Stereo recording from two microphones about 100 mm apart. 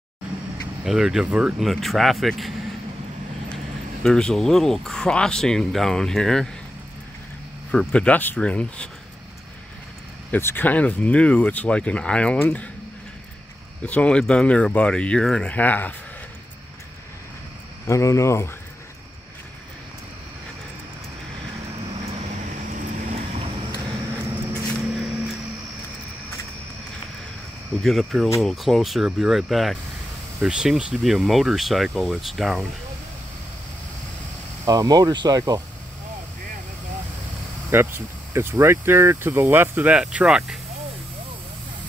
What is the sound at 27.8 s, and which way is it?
Speech, centre (ahead or behind).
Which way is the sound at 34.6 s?
35° right (ahead or behind).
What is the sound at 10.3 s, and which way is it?
Speech, 20° left (ahead or behind).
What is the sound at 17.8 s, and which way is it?
Speech, 30° left (ahead or behind).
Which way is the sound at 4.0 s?
5° left (ahead or behind).